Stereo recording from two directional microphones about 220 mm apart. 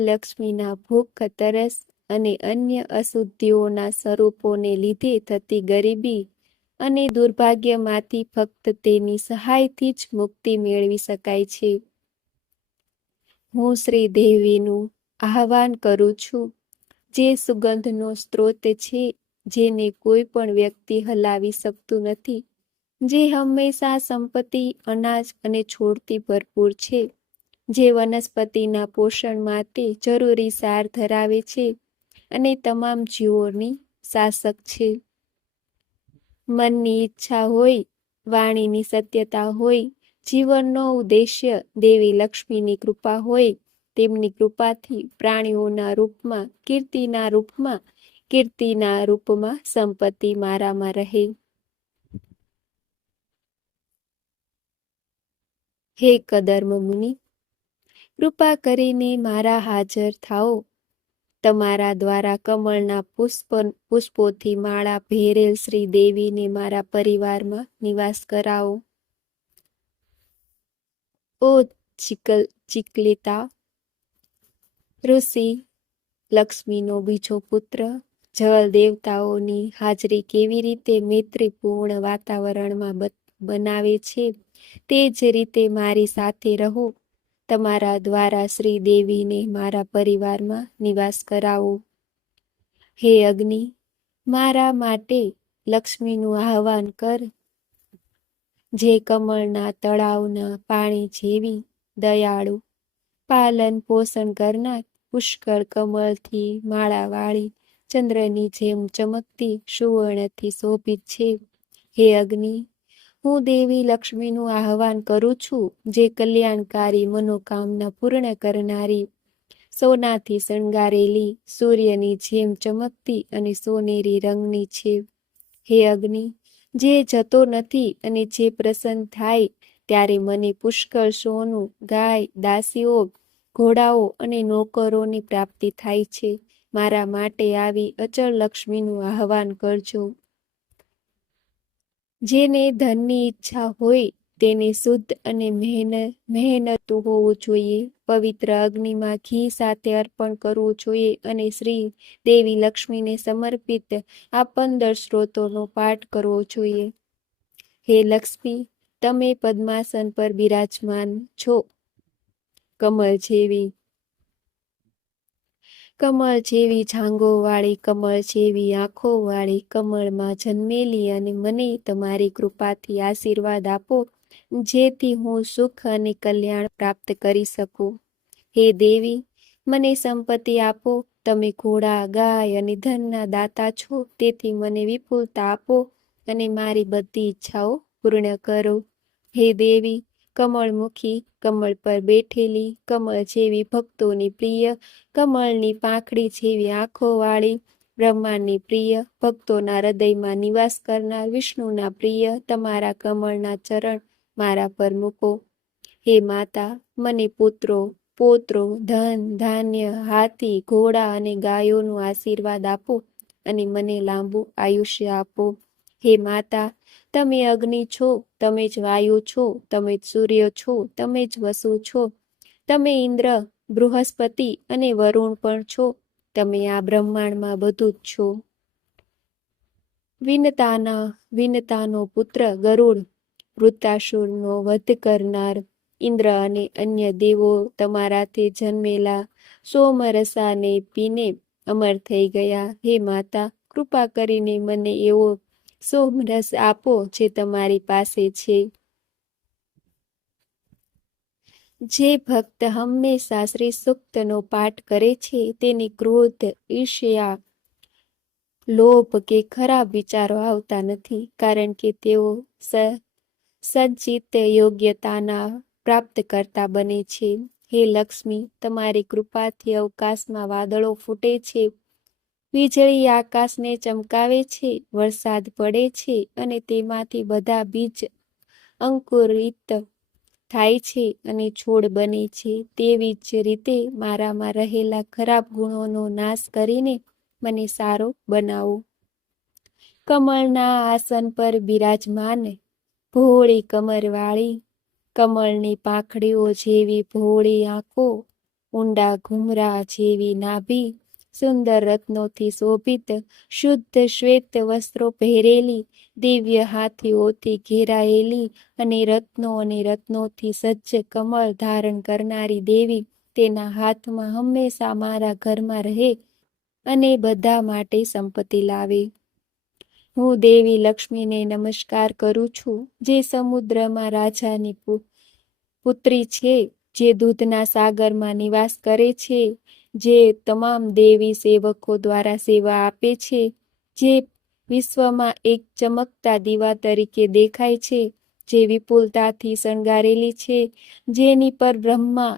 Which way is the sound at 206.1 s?
30° left (ahead or behind).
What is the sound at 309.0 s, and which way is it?
A woman's voice, 25° left (ahead or behind).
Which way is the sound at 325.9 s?
30° left (ahead or behind).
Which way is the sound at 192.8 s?
30° left (ahead or behind).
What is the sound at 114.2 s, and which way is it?
Speech, 30° left (ahead or behind).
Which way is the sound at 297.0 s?
25° left (ahead or behind).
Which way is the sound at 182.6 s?
25° left (ahead or behind).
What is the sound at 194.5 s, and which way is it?
Speech, 30° left (ahead or behind).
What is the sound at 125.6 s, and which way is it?
Speech, 30° left (ahead or behind).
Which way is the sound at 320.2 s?
30° left (ahead or behind).